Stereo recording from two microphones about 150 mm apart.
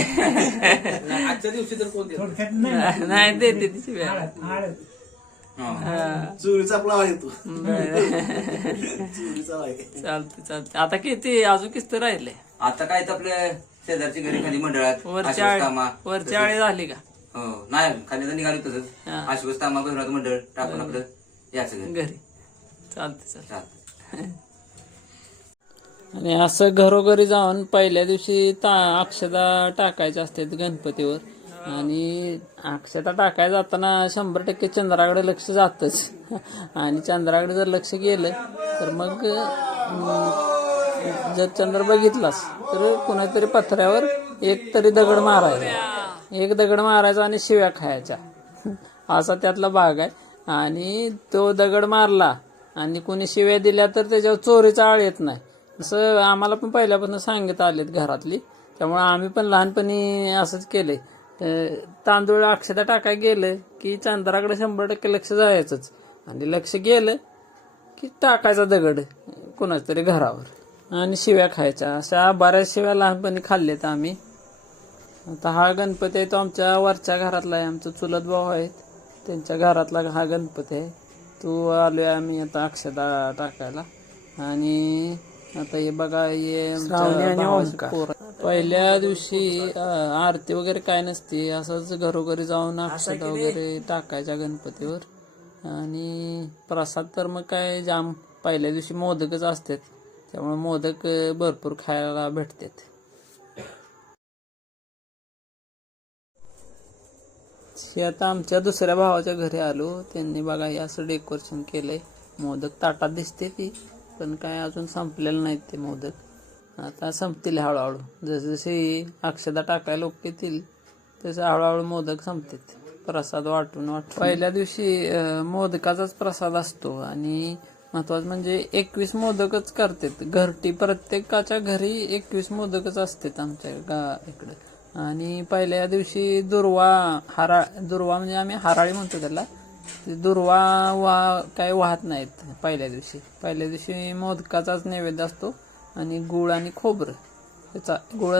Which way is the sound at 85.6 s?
25° left (ahead or behind).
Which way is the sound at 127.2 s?
20° left (ahead or behind).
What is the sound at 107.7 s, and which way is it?
Speech, 25° left (ahead or behind).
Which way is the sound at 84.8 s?
25° left (ahead or behind).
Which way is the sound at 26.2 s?
35° left (ahead or behind).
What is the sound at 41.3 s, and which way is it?
Speech, 25° left (ahead or behind).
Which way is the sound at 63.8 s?
20° left (ahead or behind).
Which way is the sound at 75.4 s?
25° left (ahead or behind).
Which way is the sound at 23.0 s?
10° right (ahead or behind).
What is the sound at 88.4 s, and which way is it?
Speech, 35° left (ahead or behind).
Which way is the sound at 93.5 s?
30° left (ahead or behind).